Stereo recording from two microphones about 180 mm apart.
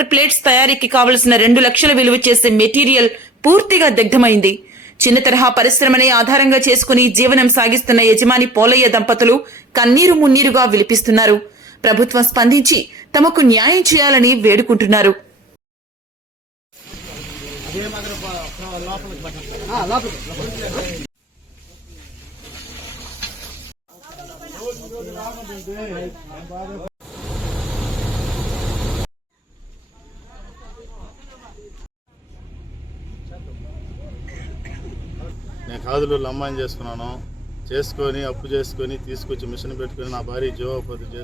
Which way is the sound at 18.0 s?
20° right (ahead or behind).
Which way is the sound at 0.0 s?
10° right (ahead or behind).